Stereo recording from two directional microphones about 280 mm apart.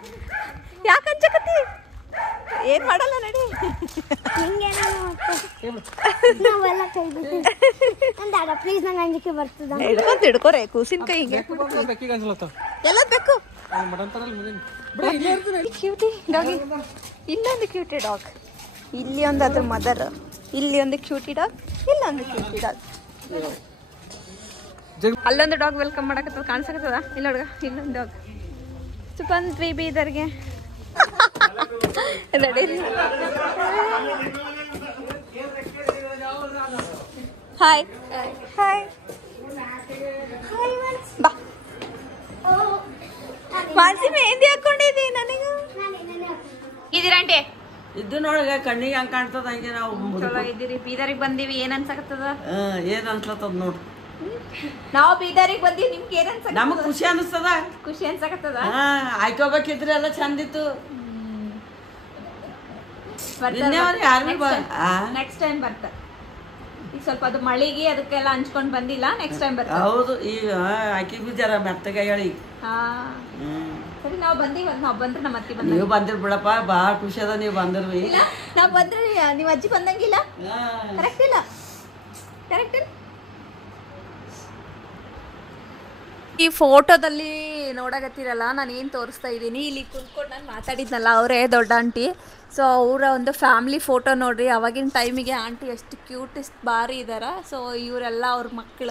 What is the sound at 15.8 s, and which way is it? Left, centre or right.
Speech, centre.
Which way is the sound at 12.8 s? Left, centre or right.
Centre.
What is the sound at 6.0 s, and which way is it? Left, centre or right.
Speech, centre.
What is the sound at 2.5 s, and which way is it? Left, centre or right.
Speech, centre.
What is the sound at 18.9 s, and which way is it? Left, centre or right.
Speech, centre.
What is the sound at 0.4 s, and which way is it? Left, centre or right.
Dog, centre.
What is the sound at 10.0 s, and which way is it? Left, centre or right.
Speech, centre.